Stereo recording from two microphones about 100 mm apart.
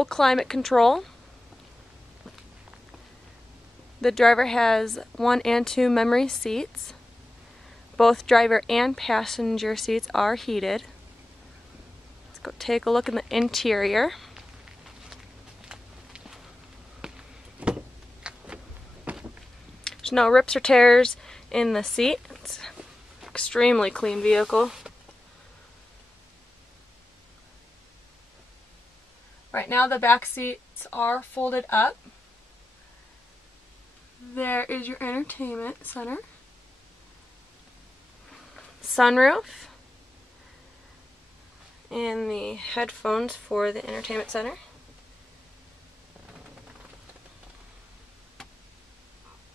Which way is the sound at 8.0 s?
Centre (ahead or behind).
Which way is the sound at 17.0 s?
10° right (ahead or behind).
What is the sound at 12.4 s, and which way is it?
Speech, centre (ahead or behind).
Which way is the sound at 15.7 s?
10° right (ahead or behind).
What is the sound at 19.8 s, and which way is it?
Speech, 5° left (ahead or behind).